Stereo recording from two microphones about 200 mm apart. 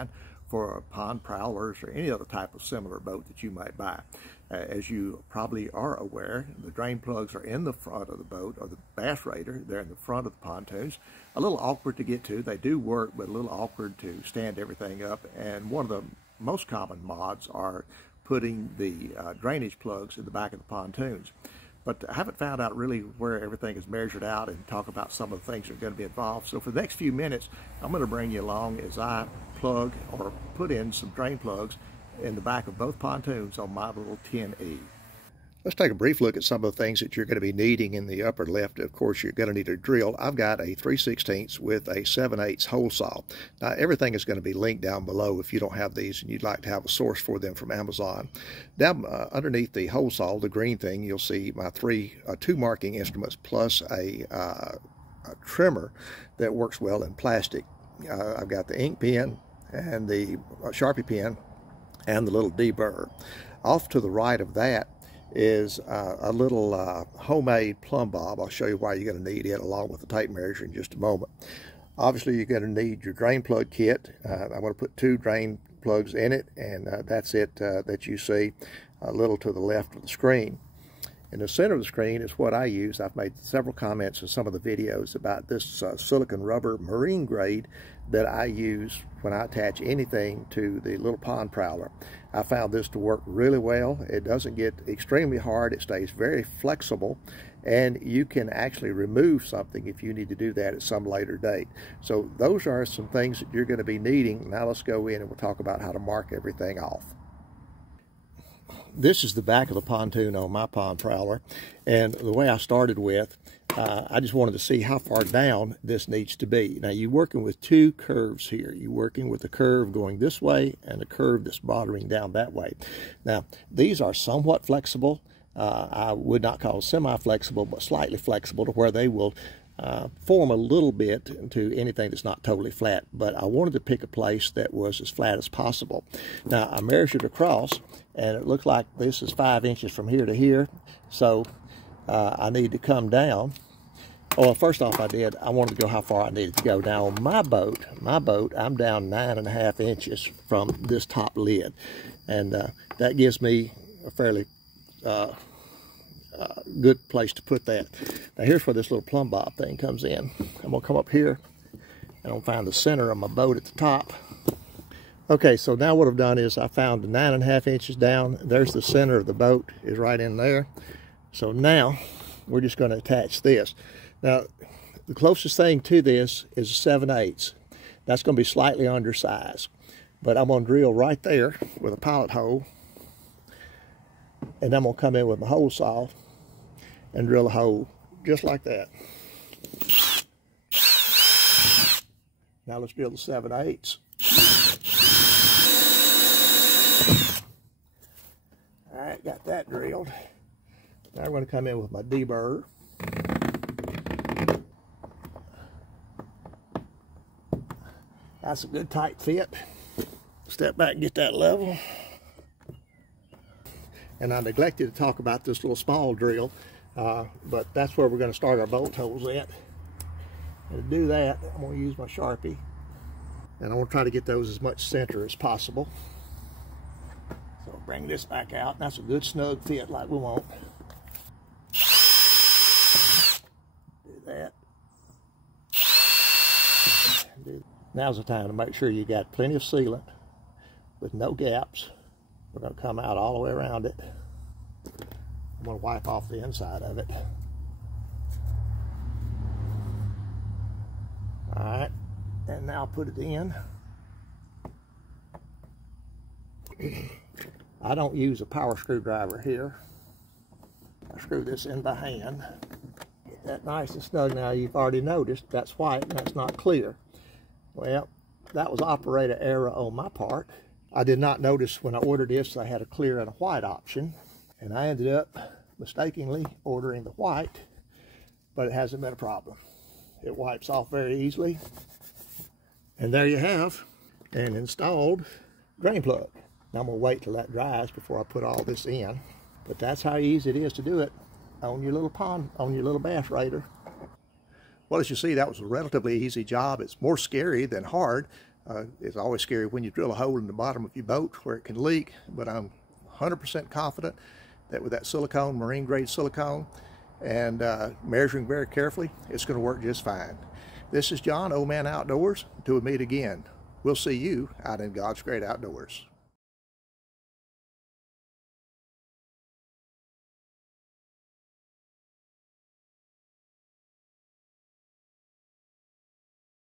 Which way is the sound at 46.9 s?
Centre (ahead or behind).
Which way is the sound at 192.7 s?
35° right (ahead or behind).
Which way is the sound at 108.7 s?
25° right (ahead or behind).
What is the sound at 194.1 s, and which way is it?
Drill, 10° right (ahead or behind).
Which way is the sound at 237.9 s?
25° right (ahead or behind).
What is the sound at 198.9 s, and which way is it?
Speech, 30° right (ahead or behind).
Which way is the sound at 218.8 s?
25° right (ahead or behind).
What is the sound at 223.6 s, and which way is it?
Speech, 60° right (ahead or behind).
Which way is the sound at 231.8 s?
10° right (ahead or behind).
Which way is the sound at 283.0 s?
40° right (ahead or behind).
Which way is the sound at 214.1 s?
50° right (ahead or behind).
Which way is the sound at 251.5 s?
25° right (ahead or behind).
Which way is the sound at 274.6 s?
30° right (ahead or behind).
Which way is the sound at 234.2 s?
25° right (ahead or behind).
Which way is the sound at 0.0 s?
10° right (ahead or behind).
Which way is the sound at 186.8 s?
40° right (ahead or behind).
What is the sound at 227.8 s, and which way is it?
Speech, 25° right (ahead or behind).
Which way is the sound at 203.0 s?
10° right (ahead or behind).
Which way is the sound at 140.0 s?
30° right (ahead or behind).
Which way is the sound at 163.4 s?
25° right (ahead or behind).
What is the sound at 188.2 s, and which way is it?
Speech, 55° right (ahead or behind).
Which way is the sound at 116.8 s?
35° right (ahead or behind).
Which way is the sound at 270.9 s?
40° right (ahead or behind).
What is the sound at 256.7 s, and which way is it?
Speech, 35° right (ahead or behind).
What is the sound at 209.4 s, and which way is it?
Speech, 40° right (ahead or behind).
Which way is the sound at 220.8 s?
30° right (ahead or behind).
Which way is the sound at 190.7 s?
10° right (ahead or behind).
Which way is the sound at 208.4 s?
25° right (ahead or behind).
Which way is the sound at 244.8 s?
25° right (ahead or behind).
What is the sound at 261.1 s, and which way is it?
Speech, 20° right (ahead or behind).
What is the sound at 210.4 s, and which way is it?
Speech, 50° right (ahead or behind).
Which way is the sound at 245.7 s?
25° right (ahead or behind).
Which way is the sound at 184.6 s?
30° right (ahead or behind).